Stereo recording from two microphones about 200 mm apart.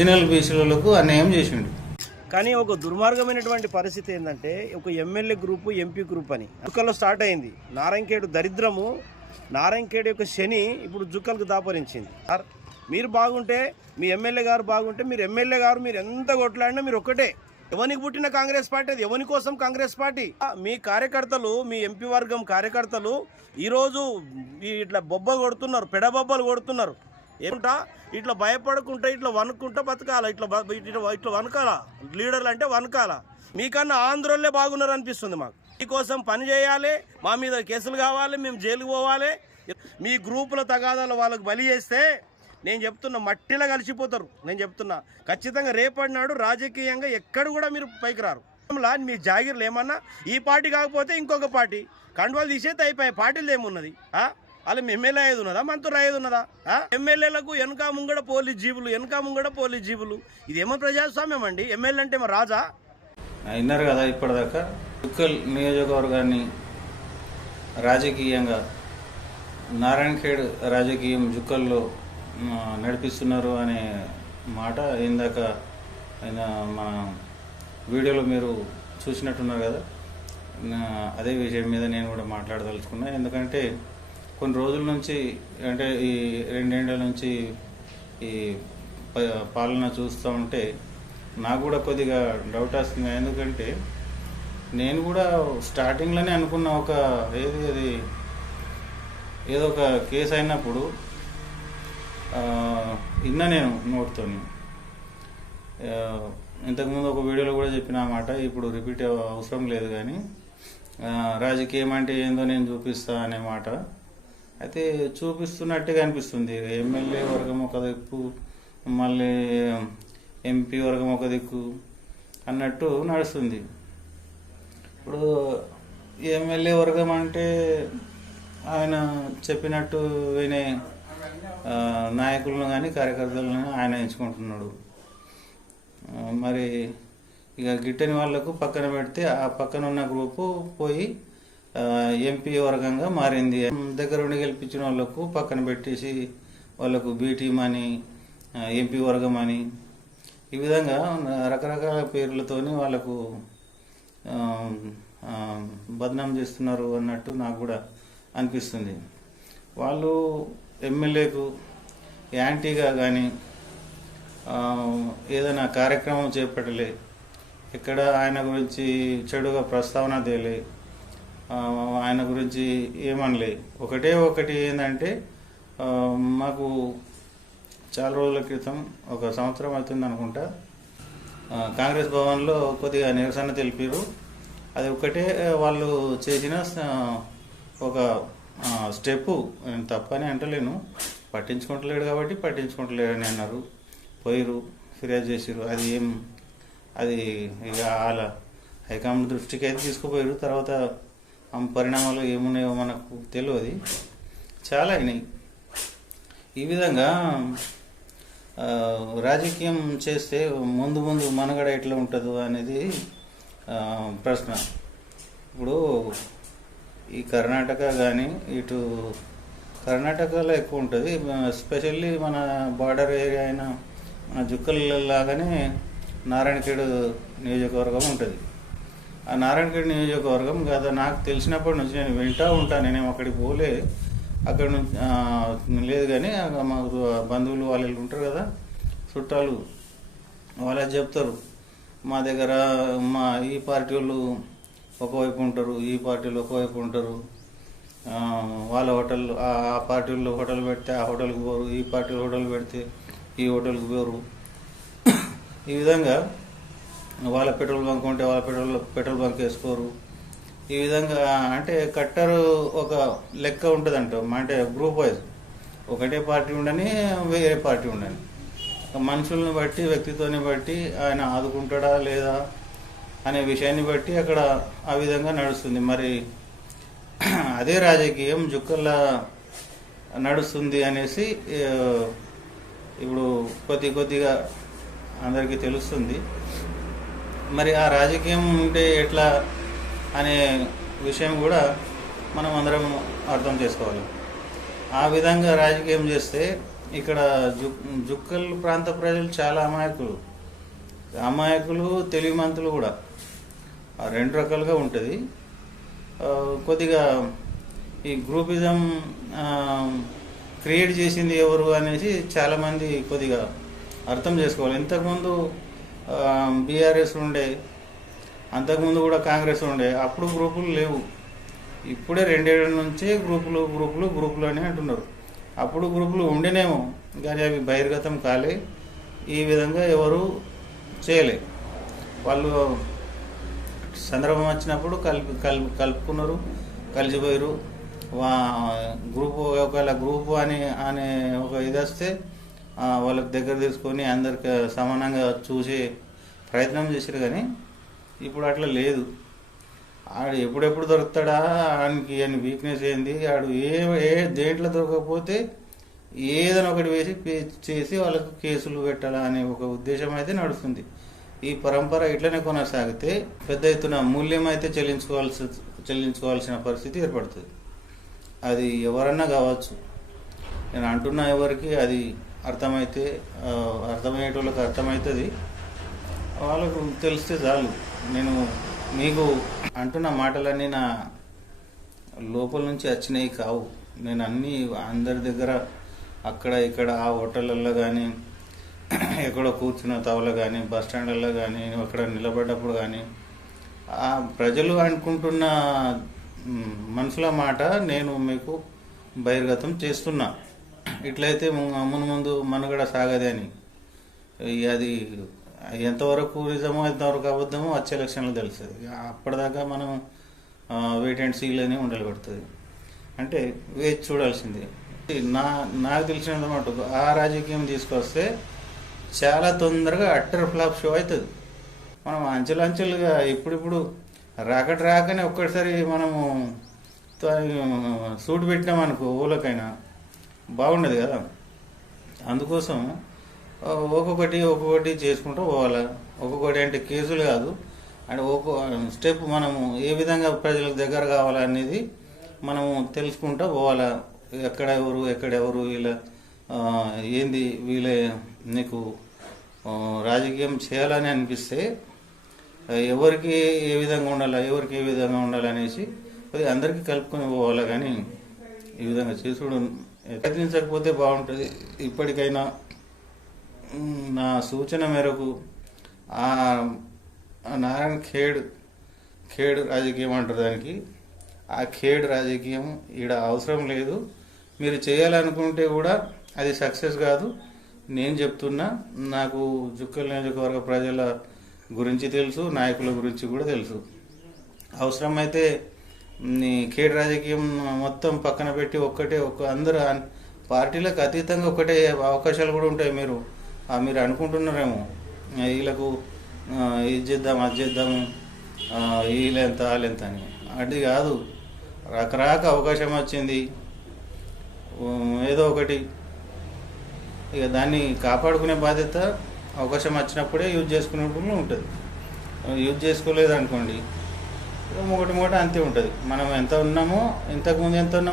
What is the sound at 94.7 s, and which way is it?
A man's voice, centre (ahead or behind).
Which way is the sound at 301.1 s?
Centre (ahead or behind).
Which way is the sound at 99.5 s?
Centre (ahead or behind).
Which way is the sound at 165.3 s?
Centre (ahead or behind).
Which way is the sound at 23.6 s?
10° right (ahead or behind).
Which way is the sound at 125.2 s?
5° right (ahead or behind).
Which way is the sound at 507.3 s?
Centre (ahead or behind).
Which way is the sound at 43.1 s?
20° right (ahead or behind).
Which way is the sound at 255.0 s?
Centre (ahead or behind).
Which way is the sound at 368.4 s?
Centre (ahead or behind).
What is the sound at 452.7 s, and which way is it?
A man's voice, centre (ahead or behind).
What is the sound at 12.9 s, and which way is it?
A man's voice, 10° right (ahead or behind).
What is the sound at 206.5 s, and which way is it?
Speech, centre (ahead or behind).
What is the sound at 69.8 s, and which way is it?
A man's voice, centre (ahead or behind).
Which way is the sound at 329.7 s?
Centre (ahead or behind).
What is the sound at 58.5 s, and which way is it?
A man's voice, 20° right (ahead or behind).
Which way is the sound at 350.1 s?
Centre (ahead or behind).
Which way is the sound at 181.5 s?
Centre (ahead or behind).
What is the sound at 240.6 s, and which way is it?
Mantra, centre (ahead or behind).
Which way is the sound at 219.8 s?
Centre (ahead or behind).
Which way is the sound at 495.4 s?
Centre (ahead or behind).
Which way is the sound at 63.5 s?
Centre (ahead or behind).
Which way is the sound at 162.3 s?
Centre (ahead or behind).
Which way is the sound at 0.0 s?
Centre (ahead or behind).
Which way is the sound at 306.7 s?
Centre (ahead or behind).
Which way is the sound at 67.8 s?
Centre (ahead or behind).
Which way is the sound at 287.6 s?
Centre (ahead or behind).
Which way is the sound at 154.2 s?
Centre (ahead or behind).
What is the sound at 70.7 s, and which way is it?
Speech, centre (ahead or behind).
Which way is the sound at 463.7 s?
Centre (ahead or behind).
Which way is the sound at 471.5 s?
5° right (ahead or behind).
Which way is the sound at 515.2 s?
Centre (ahead or behind).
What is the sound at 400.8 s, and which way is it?
Speech, centre (ahead or behind).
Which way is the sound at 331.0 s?
Centre (ahead or behind).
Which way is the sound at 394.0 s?
Centre (ahead or behind).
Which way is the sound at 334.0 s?
Centre (ahead or behind).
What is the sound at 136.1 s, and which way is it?
Speech, centre (ahead or behind).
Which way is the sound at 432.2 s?
Centre (ahead or behind).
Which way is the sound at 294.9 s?
Centre (ahead or behind).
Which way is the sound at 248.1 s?
Centre (ahead or behind).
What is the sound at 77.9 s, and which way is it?
Speech, 5° right (ahead or behind).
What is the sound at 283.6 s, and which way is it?
A man's voice, centre (ahead or behind).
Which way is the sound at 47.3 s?
20° right (ahead or behind).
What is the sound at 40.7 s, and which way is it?
Speech, 25° right (ahead or behind).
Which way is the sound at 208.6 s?
Centre (ahead or behind).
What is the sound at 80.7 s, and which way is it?
Speech, 5° right (ahead or behind).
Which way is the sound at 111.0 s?
Centre (ahead or behind).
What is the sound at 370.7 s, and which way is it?
A man's voice, 5° right (ahead or behind).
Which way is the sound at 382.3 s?
Centre (ahead or behind).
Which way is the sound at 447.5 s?
Centre (ahead or behind).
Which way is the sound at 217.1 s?
Centre (ahead or behind).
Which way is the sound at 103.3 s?
Centre (ahead or behind).